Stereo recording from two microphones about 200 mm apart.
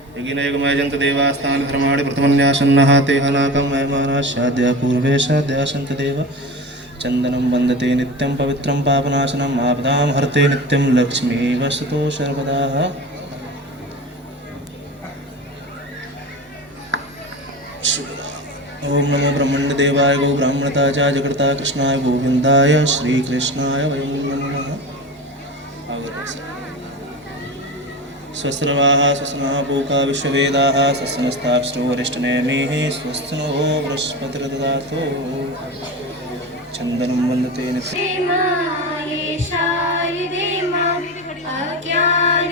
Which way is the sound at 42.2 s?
35° left (ahead or behind).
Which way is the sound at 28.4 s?
65° right (ahead or behind).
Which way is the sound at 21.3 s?
65° right (ahead or behind).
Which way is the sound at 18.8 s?
65° right (ahead or behind).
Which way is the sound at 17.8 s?
65° right (ahead or behind).